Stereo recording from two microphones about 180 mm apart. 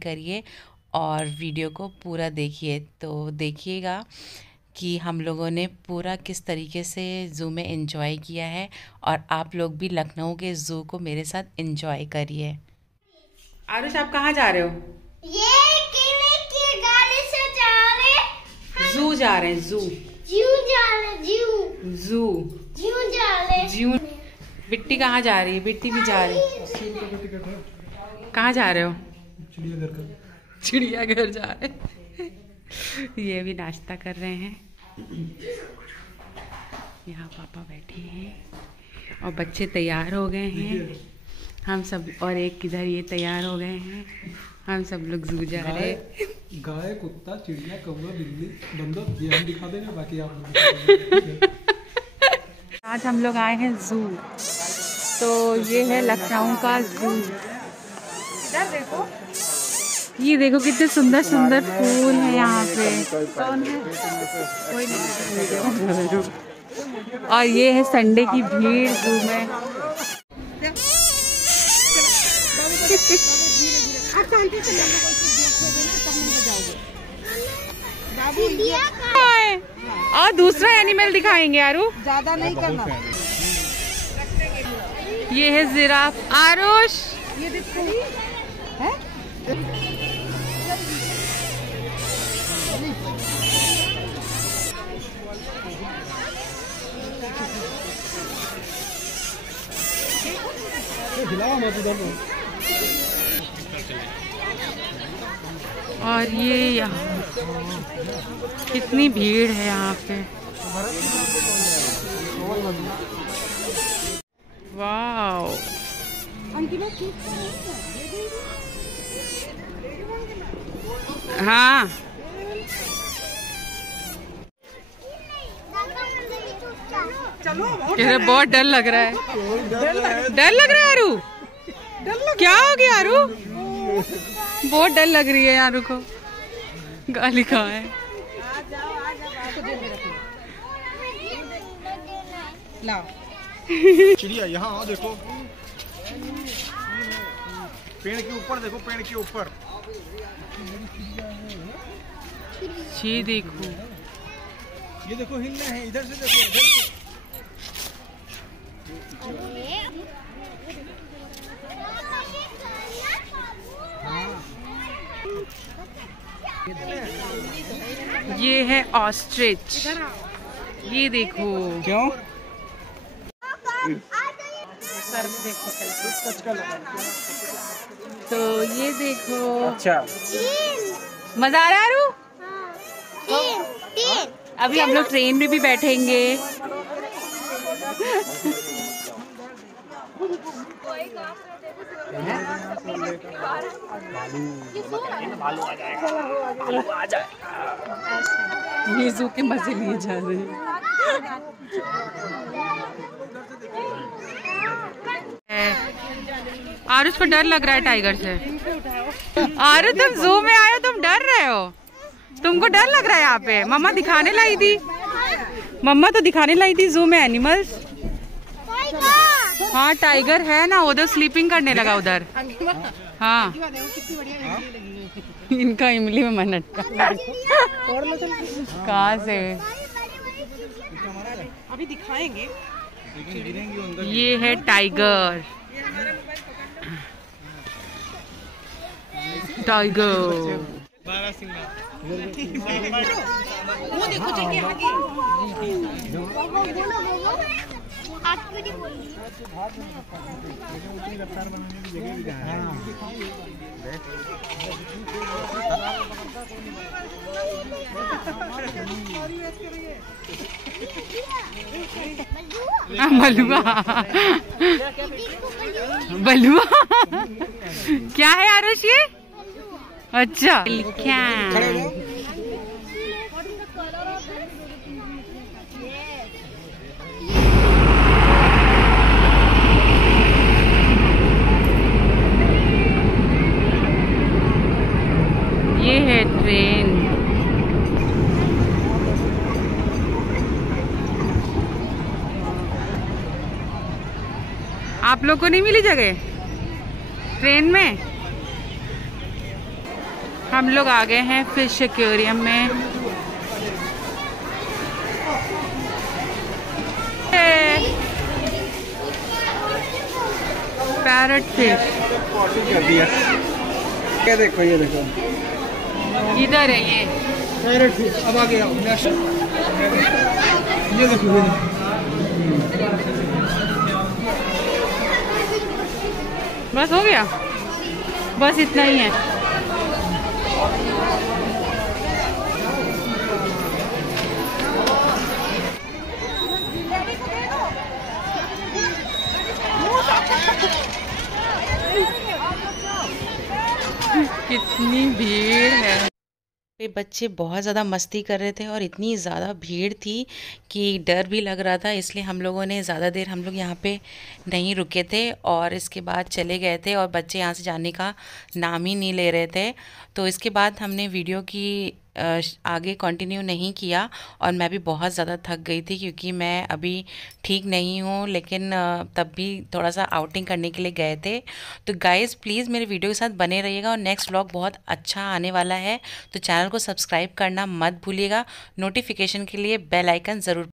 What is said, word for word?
करिए और वीडियो को पूरा देखिए। तो देखिएगा कि हम लोगों ने पूरा किस तरीके से ज़ू में एंजॉय किया है और आप लोग भी लखनऊ के ज़ू को मेरे साथ एंजॉय करिए। आरुष, आप कहाँ जा रहे हो? ये किले की गाड़ी से जा रहे हैं। ज़ू जा रहे हैं। ज़ू ज़ू जा रहे ज़ू ज़ू ज़ू जा रहे ज़ू। बिट्टी कहाँ जा रही है? बिट्टी भी जा रही है। कहाँ जा रहे हो? चिड़ियाघर। चिड़ियाघर जा रहे हैं। ये भी नाश्ता कर रहे हैं। यहाँ पापा बैठे हैं और बच्चे तैयार हो गए हैं। हम सब और एक किधर ये तैयार हो गए हैं। हम सब लोग ज़ू जा रहे हैं। गाय, कुत्ता, चिड़िया, कौवा, बिल्ली, बंदर, ये हम दिखा देंगे, बाकी आप। आज हम लोग आए हैं ज़ू। तो ये है लखनऊ का ज़ू। इधर देखो, ये देखो कितने सुंदर सुंदर फूल है यहाँ पे। कौन है? कोई नहीं। और ये है संडे की भीड़ ज़ू में। और दूसरा एनिमल दिखाएंगे आरू, ज्यादा नहीं करना। ये है जिराफ। आरुष, ये देखो है? और ये यहाँ कितनी भीड़ है यहाँ पे। वाओ, हाँ चलो। बहुत डर लग रहा है। डर लग रहा है आरू? क्या हो गया आरू? बहुत डर लग रही है आरू को। गाली कहाँ है? चिड़िया यहाँ आओ, देखो पेड़ के ऊपर, देखो पेड़ के ऊपर। ये देखो, ये देखो हिलना है। इधर से देखो, इधर से। ये है ऑस्ट्रिच। ये देखो। क्यों? सर देखो। तो ये देखो। अच्छा, मजा आ रहा है आरू? अभी हम लोग ट्रेन में भी बैठेंगे। भालू आ जाएगा, भालू आ जाएगा। ये जू के मजे लिए जा रहे हैं। आरुष को डर लग रहा है टाइगर से। आरुष तुम जू में आए हो, तुम डर रहे हो, तुमको डर लग रहा है यहाँ पे। मम्मा दिखाने लाई थी, मम्मा तो दिखाने लाई थी जू में एनिमल्स। हाँ टाइगर है ना, उधर स्लीपिंग करने लगा उधर। हाँ इनका इमली में मन अटका। कहाँ से अभी दिखाएंगे। ये है टाइगर, टाइगर वो देखो आगे। बलुआ, बलुआ क्या है आरुष ये? अच्छा क्या ये है ट्रेन। आप लोग को नहीं मिली जगह ट्रेन में? हम लोग आ गए हैं फिश एक्वेरियम में। पैरट फिश क्या देखो, ये देखो इधर है ये पैरट फिश। अब आ गया ये देखो, बस हो गया, बस इतना ही है। कितनी भीड़ है। बच्चे बहुत ज़्यादा मस्ती कर रहे थे और इतनी ज़्यादा भीड़ थी कि डर भी लग रहा था, इसलिए हम लोगों ने ज़्यादा देर हम लोग यहाँ पे नहीं रुके थे और इसके बाद चले गए थे और बच्चे यहाँ से जाने का नाम ही नहीं ले रहे थे। तो इसके बाद हमने वीडियो की आगे कंटिन्यू नहीं किया और मैं भी बहुत ज़्यादा थक गई थी क्योंकि मैं अभी ठीक नहीं हूँ, लेकिन तब भी थोड़ा सा आउटिंग करने के लिए गए थे। तो गाइज़ प्लीज़ मेरे वीडियो के साथ बने रहिएगा और नेक्स्ट व्लॉग बहुत अच्छा आने वाला है, तो चैनल को सब्सक्राइब करना मत भूलिएगा। नोटिफिकेशन के लिए बेल आइकन ज़रूर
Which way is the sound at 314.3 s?
50° right (ahead or behind).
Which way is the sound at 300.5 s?
5° left (ahead or behind).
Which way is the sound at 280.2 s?
55° left (ahead or behind).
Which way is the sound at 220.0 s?
25° left (ahead or behind).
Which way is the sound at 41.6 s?
20° left (ahead or behind).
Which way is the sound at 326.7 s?
5° left (ahead or behind).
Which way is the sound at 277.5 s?
30° right (ahead or behind).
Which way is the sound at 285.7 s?
Centre (ahead or behind).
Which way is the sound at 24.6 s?
5° left (ahead or behind).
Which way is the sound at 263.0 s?
Centre (ahead or behind).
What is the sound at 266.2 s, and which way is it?
Speech, 5° right (ahead or behind).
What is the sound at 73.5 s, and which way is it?
Baby cry, 75° left (ahead or behind).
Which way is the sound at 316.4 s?
Centre (ahead or behind).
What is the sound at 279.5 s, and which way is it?
Vehicle, 35° left (ahead or behind).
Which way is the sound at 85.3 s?
10° left (ahead or behind).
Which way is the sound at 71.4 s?
35° left (ahead or behind).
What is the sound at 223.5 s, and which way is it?
Speech, 35° right (ahead or behind).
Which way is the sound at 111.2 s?
45° left (ahead or behind).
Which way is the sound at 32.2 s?
20° left (ahead or behind).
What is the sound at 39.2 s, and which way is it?
Speech, 10° left (ahead or behind).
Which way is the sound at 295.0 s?
10° left (ahead or behind).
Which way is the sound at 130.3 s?
5° left (ahead or behind).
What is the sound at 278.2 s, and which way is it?
Vehicle, 10° right (ahead or behind).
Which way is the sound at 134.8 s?
15° left (ahead or behind).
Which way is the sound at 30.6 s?
20° left (ahead or behind).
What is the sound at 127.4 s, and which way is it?
Speech, 45° right (ahead or behind).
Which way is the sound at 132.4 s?
Centre (ahead or behind).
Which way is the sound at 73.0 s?
35° left (ahead or behind).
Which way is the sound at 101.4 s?
60° left (ahead or behind).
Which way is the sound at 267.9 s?
10° left (ahead or behind).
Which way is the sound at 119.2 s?
65° left (ahead or behind).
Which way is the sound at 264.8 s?
15° right (ahead or behind).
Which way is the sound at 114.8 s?
5° left (ahead or behind).